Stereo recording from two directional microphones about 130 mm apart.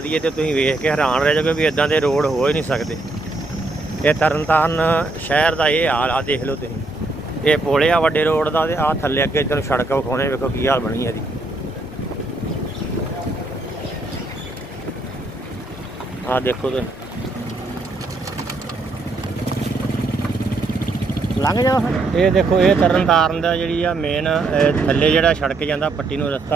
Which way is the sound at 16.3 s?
15° left (ahead or behind).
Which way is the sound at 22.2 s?
5° left (ahead or behind).